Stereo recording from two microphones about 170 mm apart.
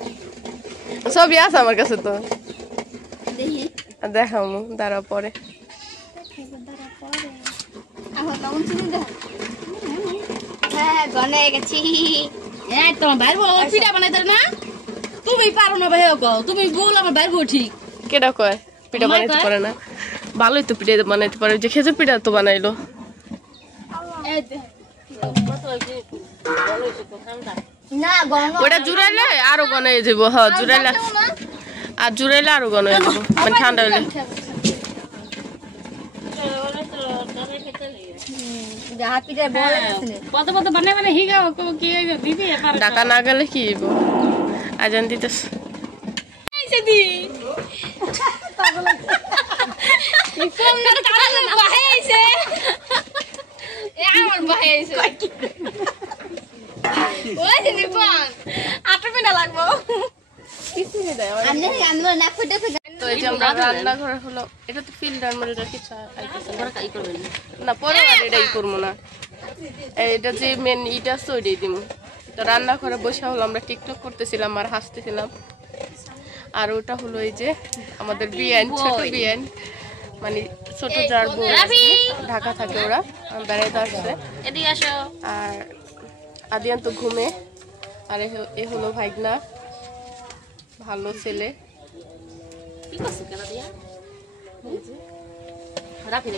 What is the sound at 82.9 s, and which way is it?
Speech, 10° right (ahead or behind).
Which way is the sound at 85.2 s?
20° right (ahead or behind).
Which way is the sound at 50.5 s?
50° left (ahead or behind).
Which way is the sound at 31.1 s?
30° left (ahead or behind).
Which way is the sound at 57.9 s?
55° left (ahead or behind).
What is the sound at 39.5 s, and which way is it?
Speech, 90° left.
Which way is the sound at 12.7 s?
45° left (ahead or behind).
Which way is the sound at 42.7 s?
20° left (ahead or behind).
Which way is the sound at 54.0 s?
55° left (ahead or behind).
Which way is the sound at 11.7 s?
25° right (ahead or behind).